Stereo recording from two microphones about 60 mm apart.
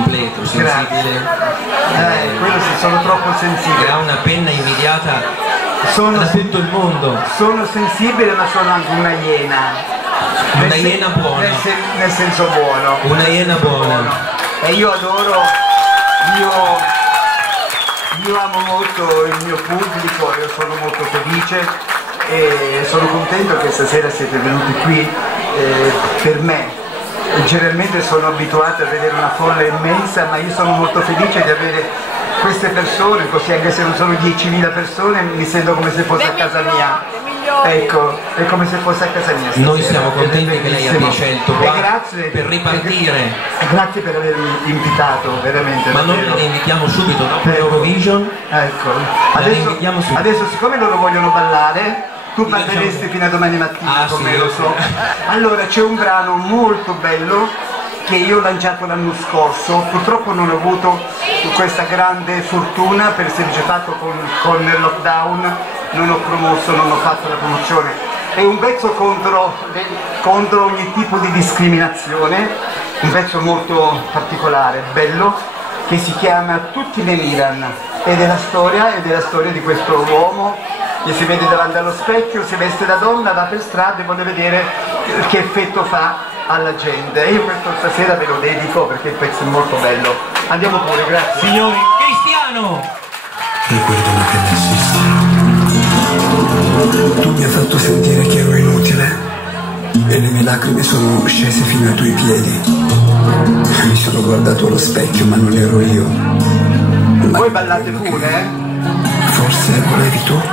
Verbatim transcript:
completo, sensibile. Eh, quello se sono troppo sensibile. Ha una penna invidiata sono da tutto il mondo. Sono sensibile ma sono anche una iena. Una nel iena sen buona. Nel, sen nel senso buono. Una iena buona. buono. E io adoro, io, io amo molto il mio pubblico, io sono molto felice e sono contento che stasera siete venuti qui eh, per me. Generalmente sono abituato a vedere una folla immensa, ma io sono molto felice di avere queste persone, così anche se non sono diecimila persone mi sento come se fosse a casa mia. Ecco, è come se fosse a casa mia stasera. Noi siamo contenti che lei abbia scelto qua grazie, per ripartire. E grazie per avermi invitato, veramente. Ma davvero. Noi le invitiamo subito dopo Eurovision. Ecco, adesso, adesso siccome loro vogliono ballare, tu balleresti fino a domani mattina, ah, come sì, lo so. Allora c'è un brano molto bello che io ho lanciato l'anno scorso, purtroppo non ho avuto questa grande fortuna per il semplice fatto con, con il lockdown, non ho promosso, non ho fatto la promozione. È un pezzo contro, contro ogni tipo di discriminazione, un pezzo molto particolare, bello, che si chiama Tutti ne Miran, ed è la storia, ed è la storia di questo uomo che si vede davanti allo specchio, si veste da donna, va per strada e vuole vedere che effetto fa alla gente. E io questo stasera ve lo dedico perché il pezzo è molto bello. Andiamo pure, grazie. Signori, Cristiano! Ricordami che ne esisto. Tu mi hai fatto sentire che ero inutile e le mie lacrime sono scese fino ai tuoi piedi. Mi sono guardato allo specchio ma non ero io. Ma voi ballate pure, eh? Forse volevi tu?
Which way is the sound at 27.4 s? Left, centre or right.
Left.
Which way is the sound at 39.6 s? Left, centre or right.
Left.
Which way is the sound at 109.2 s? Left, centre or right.
Left.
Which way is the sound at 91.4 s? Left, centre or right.
Left.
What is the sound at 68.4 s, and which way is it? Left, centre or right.
A man's voice, left.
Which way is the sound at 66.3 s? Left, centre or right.
Left.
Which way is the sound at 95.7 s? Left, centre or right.
Left.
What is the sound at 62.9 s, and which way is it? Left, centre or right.
A man's voice, left.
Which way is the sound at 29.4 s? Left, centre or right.
Left.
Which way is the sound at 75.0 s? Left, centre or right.
Left.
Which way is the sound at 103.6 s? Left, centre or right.
Left.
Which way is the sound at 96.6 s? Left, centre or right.
Left.